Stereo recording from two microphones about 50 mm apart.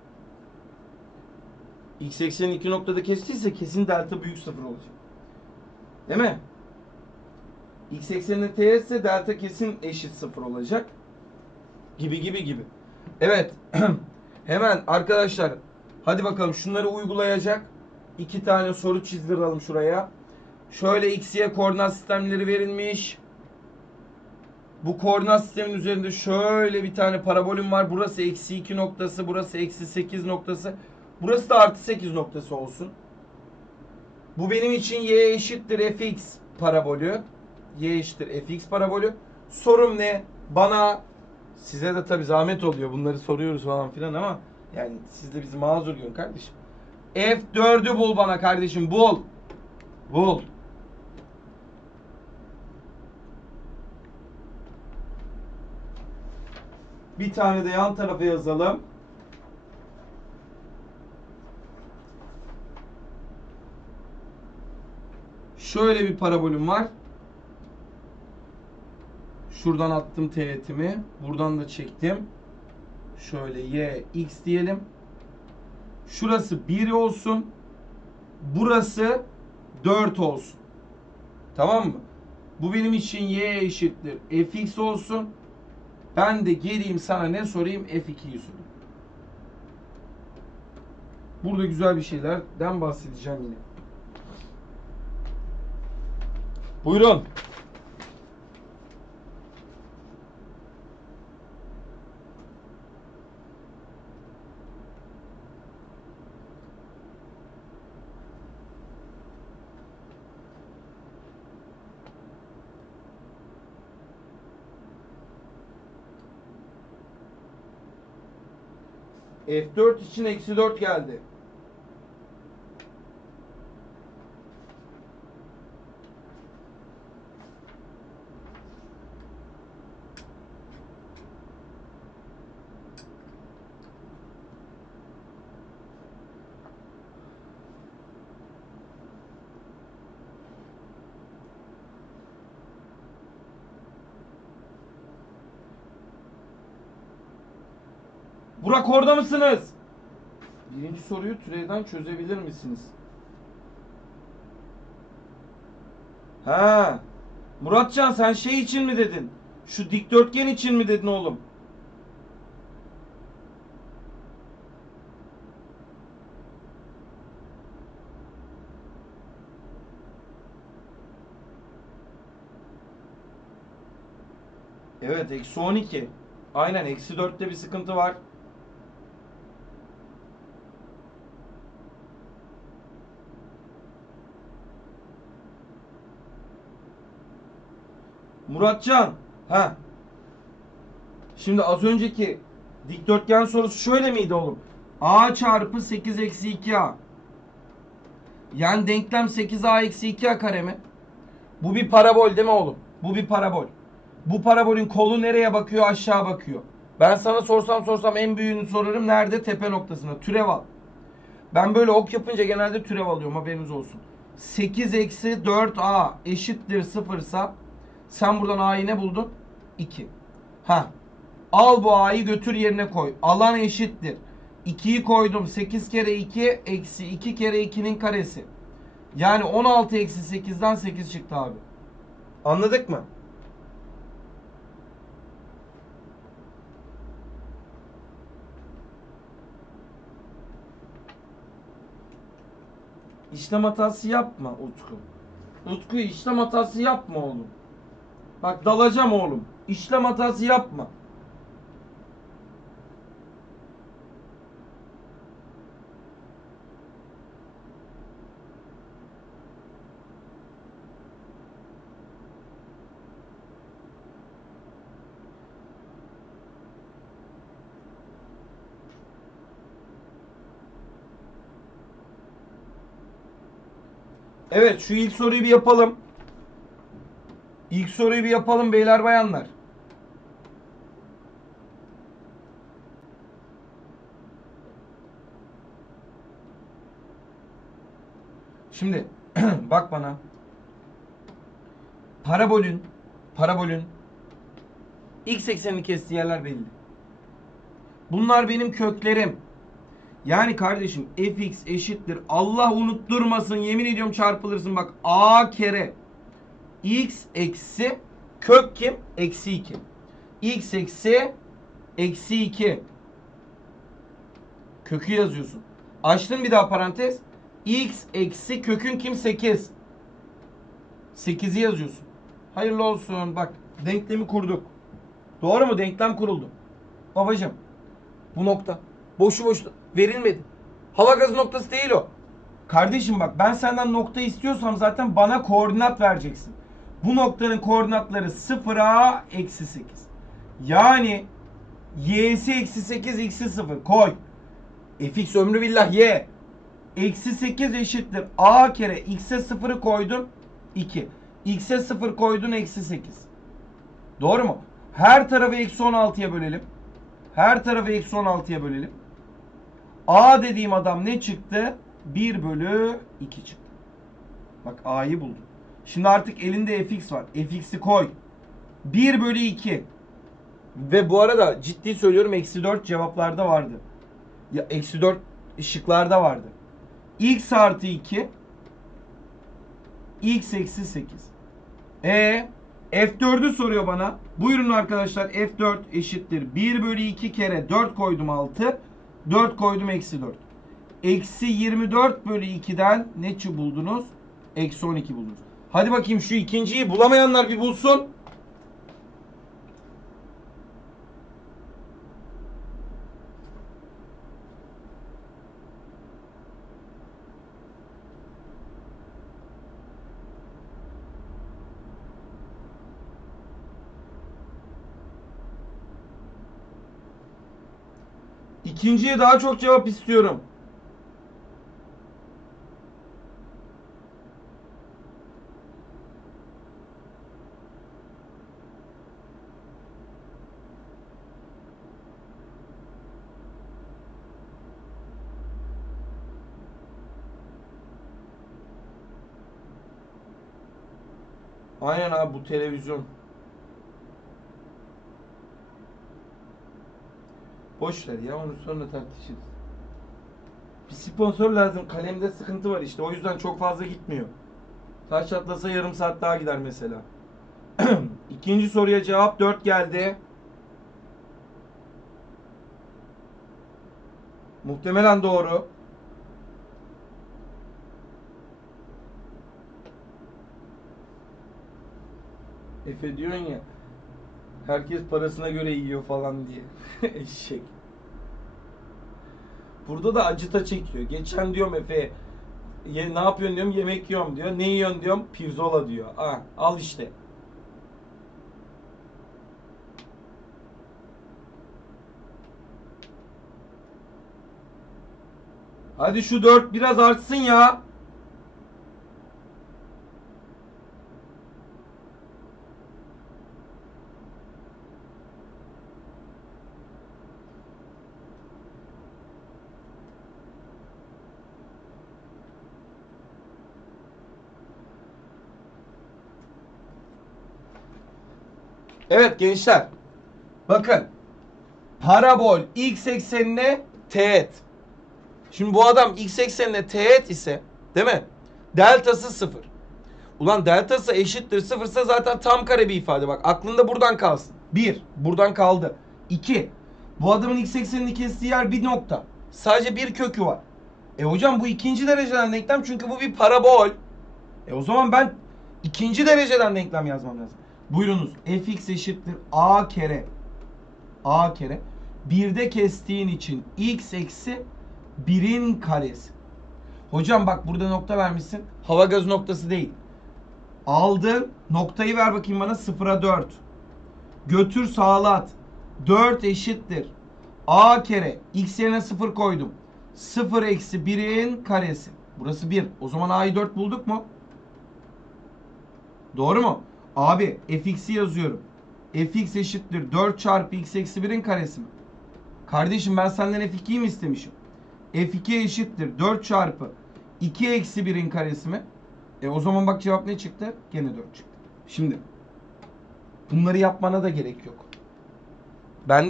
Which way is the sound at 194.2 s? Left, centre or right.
Left.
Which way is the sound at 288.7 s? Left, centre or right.
Left.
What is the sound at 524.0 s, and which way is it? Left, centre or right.
Speech, centre.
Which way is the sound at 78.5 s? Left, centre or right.
Centre.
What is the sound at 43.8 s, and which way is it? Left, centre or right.
A man's voice, left.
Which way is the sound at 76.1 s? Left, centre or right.
Centre.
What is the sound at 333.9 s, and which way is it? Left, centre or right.
Speech, left.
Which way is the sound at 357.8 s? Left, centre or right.
Left.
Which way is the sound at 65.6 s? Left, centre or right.
Centre.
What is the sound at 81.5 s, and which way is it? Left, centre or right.
A man's voice, centre.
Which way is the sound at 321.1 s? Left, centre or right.
Centre.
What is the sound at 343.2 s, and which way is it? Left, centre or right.
A man's voice, left.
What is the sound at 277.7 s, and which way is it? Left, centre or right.
A man's voice, left.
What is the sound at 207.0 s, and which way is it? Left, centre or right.
A man's voice, left.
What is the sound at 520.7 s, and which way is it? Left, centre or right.
Speech, centre.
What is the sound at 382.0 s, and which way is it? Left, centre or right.
A man's voice, left.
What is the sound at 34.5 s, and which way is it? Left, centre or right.
Speech, left.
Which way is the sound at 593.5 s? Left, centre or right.
Centre.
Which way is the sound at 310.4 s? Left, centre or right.
Centre.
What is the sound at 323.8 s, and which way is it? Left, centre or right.
A man's voice, centre.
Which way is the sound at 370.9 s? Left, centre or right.
Left.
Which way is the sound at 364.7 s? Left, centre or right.
Left.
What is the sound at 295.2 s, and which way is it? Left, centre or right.
A man's voice, left.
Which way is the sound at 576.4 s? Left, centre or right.
Centre.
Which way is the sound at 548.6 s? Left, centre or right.
Centre.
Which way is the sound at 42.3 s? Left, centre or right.
Left.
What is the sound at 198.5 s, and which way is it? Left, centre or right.
A man's voice, left.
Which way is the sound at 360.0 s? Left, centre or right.
Left.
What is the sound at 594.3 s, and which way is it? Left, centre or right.
A man's voice, right.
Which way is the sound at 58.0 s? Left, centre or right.
Left.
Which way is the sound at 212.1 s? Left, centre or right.
Left.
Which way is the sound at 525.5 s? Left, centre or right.
Centre.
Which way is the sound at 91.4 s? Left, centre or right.
Centre.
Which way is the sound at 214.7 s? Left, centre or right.
Left.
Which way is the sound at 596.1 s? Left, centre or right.
Centre.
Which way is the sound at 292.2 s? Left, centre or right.
Left.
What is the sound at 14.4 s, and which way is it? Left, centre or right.
Speech, left.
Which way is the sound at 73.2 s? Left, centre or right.
Centre.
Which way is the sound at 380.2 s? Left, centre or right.
Left.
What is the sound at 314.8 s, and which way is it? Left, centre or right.
A man's voice, left.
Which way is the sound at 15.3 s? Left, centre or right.
Centre.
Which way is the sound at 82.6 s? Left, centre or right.
Centre.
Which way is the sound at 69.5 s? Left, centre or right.
Centre.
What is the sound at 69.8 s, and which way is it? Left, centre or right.
Speech, centre.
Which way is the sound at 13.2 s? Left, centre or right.
Left.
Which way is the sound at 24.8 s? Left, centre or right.
Left.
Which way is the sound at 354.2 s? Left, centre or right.
Left.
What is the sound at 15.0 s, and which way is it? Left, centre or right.
A man's voice, left.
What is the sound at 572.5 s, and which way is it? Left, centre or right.
Speech, centre.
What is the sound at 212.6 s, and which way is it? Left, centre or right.
A man's voice, left.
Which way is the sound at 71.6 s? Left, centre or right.
Centre.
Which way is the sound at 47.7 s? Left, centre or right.
Left.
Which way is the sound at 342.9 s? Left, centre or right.
Left.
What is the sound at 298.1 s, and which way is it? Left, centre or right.
A man's voice, left.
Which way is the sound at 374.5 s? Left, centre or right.
Left.